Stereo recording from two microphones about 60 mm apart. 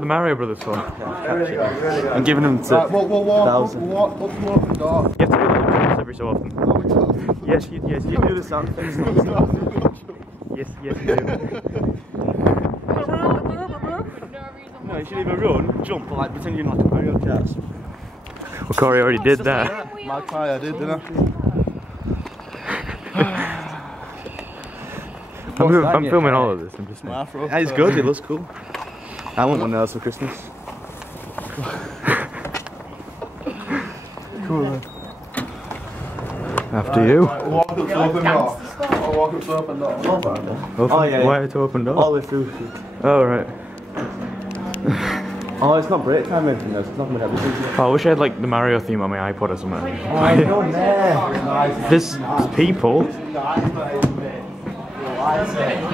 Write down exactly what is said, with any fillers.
The Mario Brothers for? Yeah, really good, really good. I'm giving them to right, we'll, we'll walk, thousand. We'll walk, we'll walk the door. You have to do that every so often. Oh, yes, you, yes, you do the sound things. Yes, yes, you do. No, you should either run, jump, or like pretend you're like a Mario Kart. Well, Corey already did that. My car, I did, didn't I? I'm, I'm filming all of this. I'm just saying. Yeah, it's good. It looks cool. I want one of those for Christmas. Cool. After you. Right, walk up to open door. I'll walk up to open door. Open. Oh yeah. Why to open door? All the way through. Oh right. Oh, it's not break time or anything. It's not going to Oh, I wish I had like the Mario theme on my iPod or something. Oh, I don't know. There's people.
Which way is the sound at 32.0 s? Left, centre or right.
Right.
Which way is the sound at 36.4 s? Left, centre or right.
Left.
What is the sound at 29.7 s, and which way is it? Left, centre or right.
Speech, right.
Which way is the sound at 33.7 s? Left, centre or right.
Centre.